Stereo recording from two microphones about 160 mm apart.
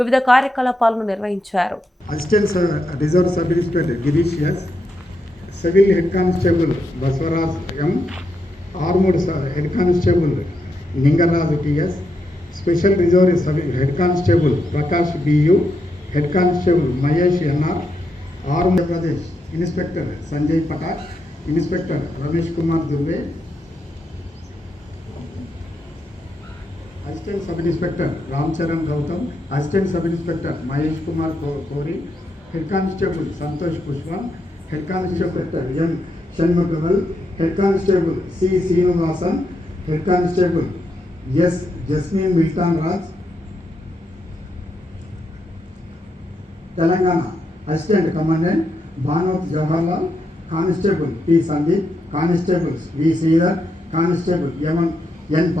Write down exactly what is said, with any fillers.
వివిధ కార్యకలాపాలను నిర్వహించారు. Assistant reserve sub inspector Girish yes, civil head constable Basavaraj ఎం, armed head constable నింగరాజు TS, special reserve sub head constable Prakash బియు, head constable Mahesh NR, Andhra Pradesh inspector Sanjay పటాక్, inspector Ramesh Kumar దుర్వే, assistant sub inspector Ram Charan Gautam, assistant sub inspector Mahesh Kumar కోరి, head constable Santosh Pushpan, head constable ఎన్ షణ్ముఖవల్, head constable C Srinivasan, head constable yes Jasmine మిల్తాన్ Raj. Telangana assistant commandant Bhanoth Jawaharlal, constable P Sandeep, constable వి Sridhar, constable ఎన్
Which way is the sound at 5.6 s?
90° left.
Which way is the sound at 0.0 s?
Centre (ahead or behind).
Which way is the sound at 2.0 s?
60° left (ahead or behind).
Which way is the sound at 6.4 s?
60° left (ahead or behind).